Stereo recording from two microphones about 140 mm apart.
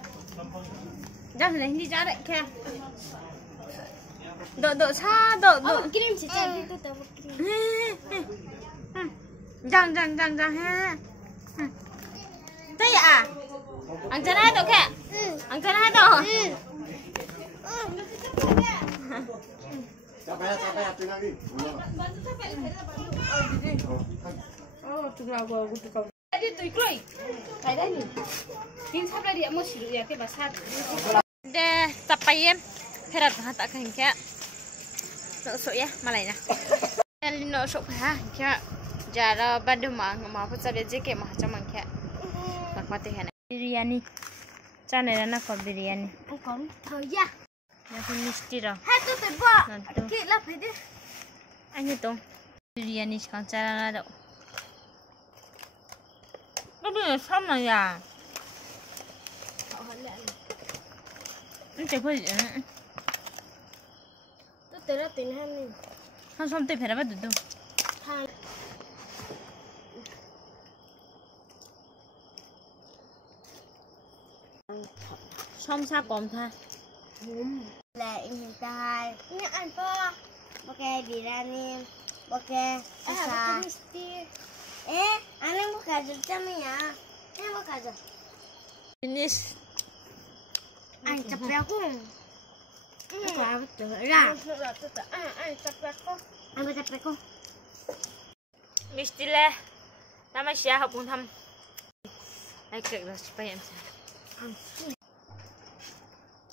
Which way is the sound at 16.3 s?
5° right (ahead or behind).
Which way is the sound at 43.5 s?
15° right (ahead or behind).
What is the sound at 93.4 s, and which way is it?
Speech, 90° left.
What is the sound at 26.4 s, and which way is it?
A woman's voice, 90° left.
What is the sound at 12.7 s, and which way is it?
A child's voice, 20° left (ahead or behind).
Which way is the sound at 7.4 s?
15° left (ahead or behind).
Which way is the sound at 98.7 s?
10° right (ahead or behind).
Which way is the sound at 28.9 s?
90° left.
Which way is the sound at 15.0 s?
10° left (ahead or behind).